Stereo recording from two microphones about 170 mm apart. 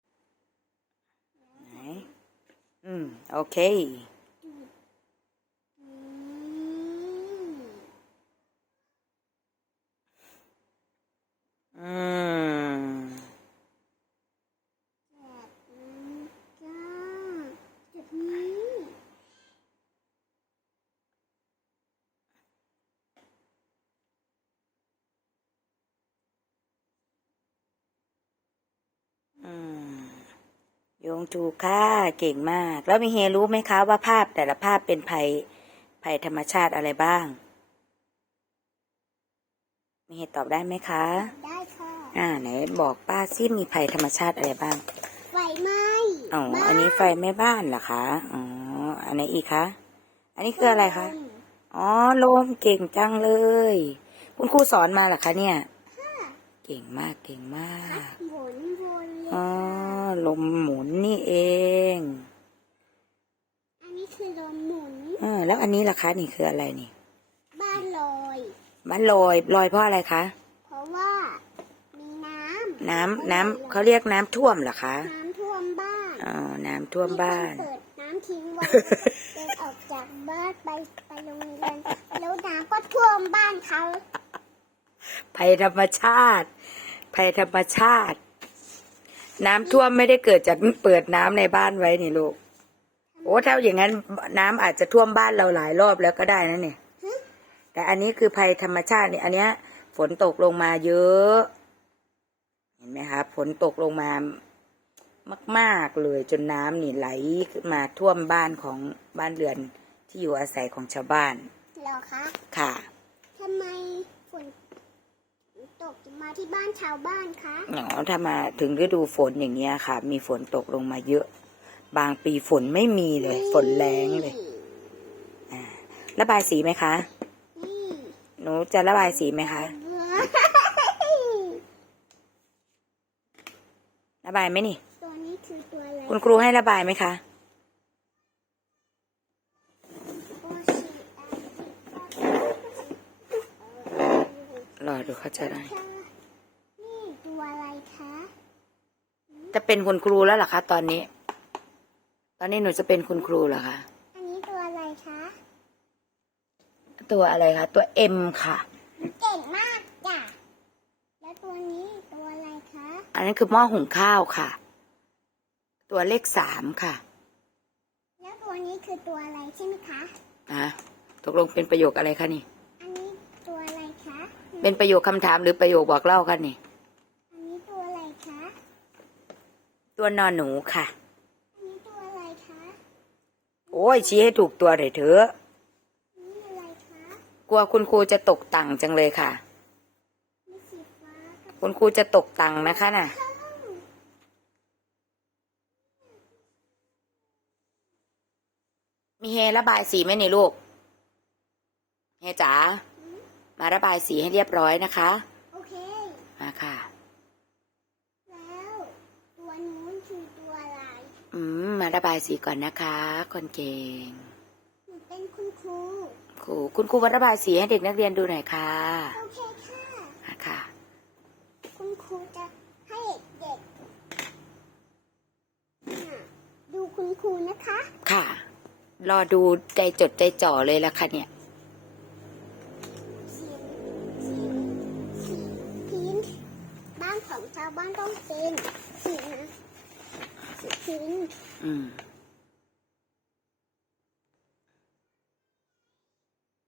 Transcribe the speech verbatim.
ไหนอืมโอเคอืมโยงถูกค่ะเก่งมากแล้วมีเฮรู้ไหมคะว่าภาพแต่ละภาพเป็นภัยภัยธรรมชาติอะไรบ้างมีเฮตอบได้ไหมคะได้ค่ะอ่าไหนบอกป้าซิมีภัยธรรมชาติอะไรบ้างไฟไหม้อ๋ออันนี้ไฟไหม้บ้านเหรอคะอ๋ออันไหนอีกคะอันนี้คืออะไรคะอ๋อลมเก่งจังเลยคุณครูสอนมาเหรอคะเนี่ยเก่งมากเก่งมากหมุนวนอ๋อลมหมุนนี่เองอันนี้คือลมหมุนอ่าแล้วอันนี้ล่ะคะนี่คืออะไรนี่บ้านลอยบ้านลอยลอยเพราะอะไรคะเพราะว่ามีน้ำน้ำน้ำเขาเรียกน้ำท่วมเหรอคะน้ำท่วมบ้านอ๋อน้ำท่วมบ้านเปิดน้ำทิ้งไว้เดินออกจากบ้านไปไปโรงเรียนแล้วน้ำก็ท่วมบ้านเขาภัยธรรมชาติภัยธรรมชาติน้ำท่วมไม่ได้เกิดจากเปิดน้ำในบ้านไว้นี่ลูกโอ้ถ้าอย่างนั้นน้ำอาจจะท่วมบ้านเราหลายรอบแล้วก็ได้นะเนี่ยแต่อันนี้คือภัยธรรมชาติเนี่ยอันเนี้ยฝนตกลงมาเยอะเห็นไหมคะฝนตกลงมามากๆเลยจนน้ำนี่ไหลขึ้นมาท่วมบ้านของบ้านเรือนที่อยู่อาศัยของชาวบ้านเหรอคะค่ะทำไมฝนตกมาที่บ้านชาวบ้านคะอ๋อถ้ามาถึงฤดูฝนอย่างเงี้ยค่ะมีฝนตกลงมาเยอะบางปีฝนไม่มีเลยฝนแรงเลยอ่าระบายสีไหมคะหนูจะระบายสีไหมคะระบายไหมนี่ตัวนี้คือตัวอะไรคุณครูให้ระบายไหมคะรอดูเขาจะได้นี่ตัวอะไรคะจะเป็นคุณครูแล้วเหรอคะตอนนี้ตอนนี้หนูจะเป็นคุณครูเหรอคะอันนี้ตัวอะไรคะตัวอะไรคะตัวเอ็มค่ะเก่งมากจ้ะแล้วตัวนี้ตัวอะไรคะอันนี้คือหม้อหุงข้าวค่ะตัวเลขสามค่ะแล้วตัวนี้คือตัวอะไรใช่ไหมคะอ่ะตกลงเป็นประโยคอะไรคะนี่อันนี้ตัวอะไรคะเป็นประโยคคำถามหรือประโยคบอกเล่าคะนี่อันนี้ตัวอะไรคะตัวนอนหนูค่ะอันนี้ตัวอะไรคะโอ้ยชี้ให้ถูกตัวหน่อยเถอะนี่อะไรคะกลัวคุณครูจะตกตังจังเลยค่ะคุณครูจะตกตังนะคะน่ะมีเฮระบายสีไหมนี่ลูกเฮจ๋ามาระบายสีให้เรียบร้อยนะคะโอเคมาค่ะแล้วตัวนู้นคือตัวอะไรอืมมาระบายสีก่อนนะคะคนเก่งหนูเป็นคุณครูครูคุณครูมาระบายสีให้เด็กนักเรียนดูหน่อยค่ะโอเคค่ะมาค่ะคุณครูจะให้เด็กๆดูคุณครูนะคะค่ะรอดูใจจดใจจ่อเลยละค่ะเนี่ยพื้นบ้านของชาวบ้านต้องเป็นสีนะสีพื้นอืม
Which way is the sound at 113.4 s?
25° right (ahead or behind).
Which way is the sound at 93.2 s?
Centre (ahead or behind).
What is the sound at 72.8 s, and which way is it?
Speech, 5° left (ahead or behind).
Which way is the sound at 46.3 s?
10° left (ahead or behind).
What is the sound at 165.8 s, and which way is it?
Speech, 15° left (ahead or behind).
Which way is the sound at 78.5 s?
10° right (ahead or behind).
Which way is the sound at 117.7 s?
5° left (ahead or behind).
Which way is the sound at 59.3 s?
20° left (ahead or behind).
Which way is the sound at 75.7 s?
30° right (ahead or behind).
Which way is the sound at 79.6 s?
25° right (ahead or behind).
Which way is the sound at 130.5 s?
20° left (ahead or behind).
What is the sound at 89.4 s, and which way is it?
Speech, 5° left (ahead or behind).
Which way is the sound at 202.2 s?
25° left (ahead or behind).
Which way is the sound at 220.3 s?
15° left (ahead or behind).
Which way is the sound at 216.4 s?
20° left (ahead or behind).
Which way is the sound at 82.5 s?
15° right (ahead or behind).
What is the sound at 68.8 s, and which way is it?
Speech, 20° left (ahead or behind).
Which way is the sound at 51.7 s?
5° left (ahead or behind).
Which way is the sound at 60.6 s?
40° left (ahead or behind).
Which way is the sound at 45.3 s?
35° right (ahead or behind).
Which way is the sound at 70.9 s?
15° right (ahead or behind).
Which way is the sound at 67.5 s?
35° right (ahead or behind).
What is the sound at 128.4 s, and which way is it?
Speech, 10° left (ahead or behind).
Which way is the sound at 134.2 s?
5° left (ahead or behind).